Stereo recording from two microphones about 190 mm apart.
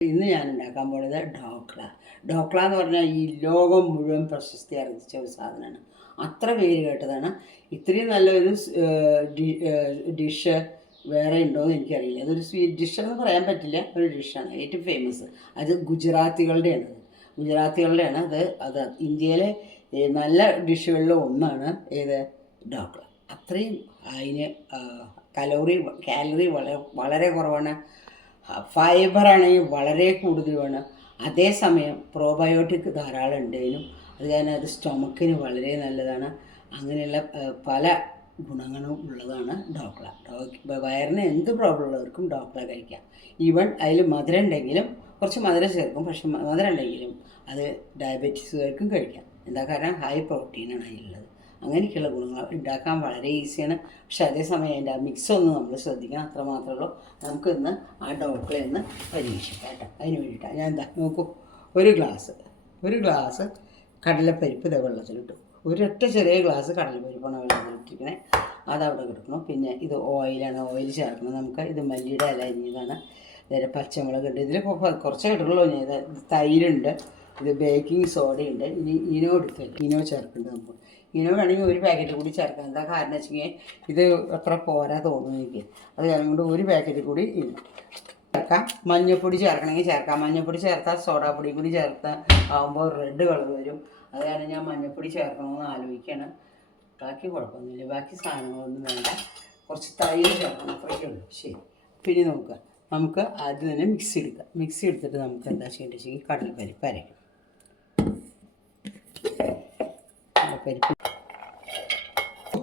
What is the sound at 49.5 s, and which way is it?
Speech, 45° left (ahead or behind).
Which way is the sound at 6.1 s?
40° left (ahead or behind).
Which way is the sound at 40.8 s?
45° left (ahead or behind).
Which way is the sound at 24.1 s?
45° left (ahead or behind).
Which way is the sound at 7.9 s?
35° left (ahead or behind).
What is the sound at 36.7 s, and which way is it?
Speech, 40° left (ahead or behind).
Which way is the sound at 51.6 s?
40° left (ahead or behind).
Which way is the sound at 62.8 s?
60° left (ahead or behind).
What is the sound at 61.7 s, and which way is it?
Speech, 45° left (ahead or behind).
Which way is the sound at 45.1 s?
40° left (ahead or behind).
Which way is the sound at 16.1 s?
40° left (ahead or behind).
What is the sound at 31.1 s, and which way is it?
Speech, 40° left (ahead or behind).